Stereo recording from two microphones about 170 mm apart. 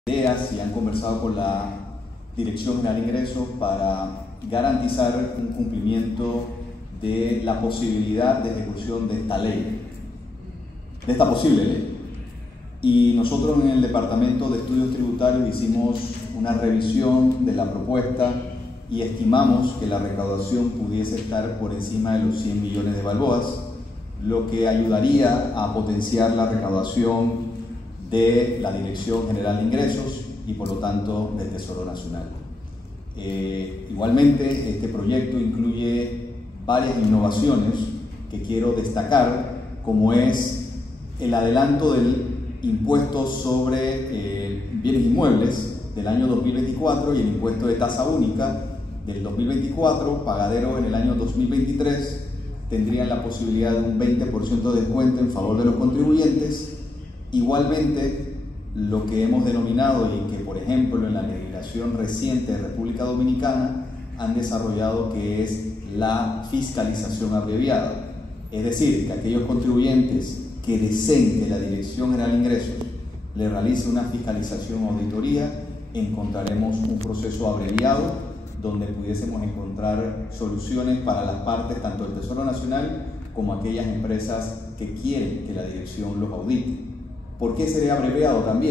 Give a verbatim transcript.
ideas y han conversado con la Dirección General de Ingresos para garantizar un cumplimiento de la posibilidad de ejecución de esta ley, de esta posible ley. Y nosotros en el Departamento de Estudios Tributarios hicimos una revisión de la propuesta y estimamos que la recaudación pudiese estar por encima de los cien millones de balboas, lo que ayudaría a potenciar la recaudación de la Dirección General de Ingresos y por lo tanto del Tesoro Nacional. Eh, igualmente, este proyecto incluye varias innovaciones que quiero destacar, como es el adelanto del impuesto sobre eh, bienes inmuebles del año dos mil veinticuatro y el impuesto de tasa única del dos mil veinticuatro, pagadero en el año dos mil veintitrés, tendrían la posibilidad de un veinte por ciento de descuento en favor de los contribuyentes. Igualmente, lo que hemos denominado y que, por ejemplo, en la legislación reciente de República Dominicana han desarrollado, que es la fiscalización abreviada. Es decir, que aquellos contribuyentes que deseen que la Dirección General de Ingresos le realice una fiscalización o auditoría, encontraremos un proceso abreviado donde pudiésemos encontrar soluciones para las partes, tanto del Tesoro Nacional como aquellas empresas que quieren que la dirección los audite. ¿Por qué sería abreviado también?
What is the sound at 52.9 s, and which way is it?
A man's voice, 25° left (ahead or behind).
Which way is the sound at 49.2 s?
25° left (ahead or behind).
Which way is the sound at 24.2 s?
25° left (ahead or behind).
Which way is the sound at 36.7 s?
25° left (ahead or behind).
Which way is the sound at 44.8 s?
25° left (ahead or behind).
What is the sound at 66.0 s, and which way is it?
A man's voice, 25° left (ahead or behind).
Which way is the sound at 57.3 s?
25° left (ahead or behind).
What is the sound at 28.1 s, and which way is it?
A man's voice, 25° left (ahead or behind).